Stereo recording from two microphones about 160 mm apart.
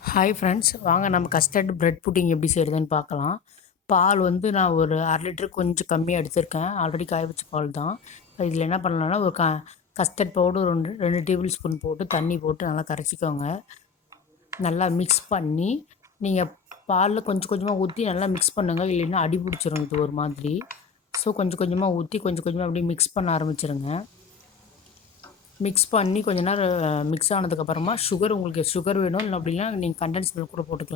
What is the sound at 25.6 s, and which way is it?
Speech, 40° left (ahead or behind).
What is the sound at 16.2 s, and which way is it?
Speech, 45° left (ahead or behind).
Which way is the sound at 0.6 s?
60° left (ahead or behind).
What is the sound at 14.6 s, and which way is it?
A woman's voice, 45° left (ahead or behind).